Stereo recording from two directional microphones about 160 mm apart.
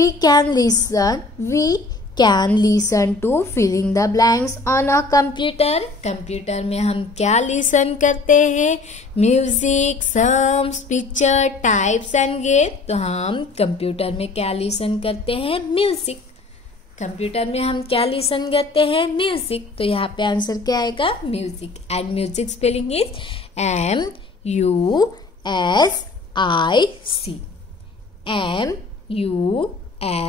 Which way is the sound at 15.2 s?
35° left (ahead or behind).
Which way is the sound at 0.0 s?
25° left (ahead or behind).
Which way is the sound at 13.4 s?
35° left (ahead or behind).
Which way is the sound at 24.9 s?
25° left (ahead or behind).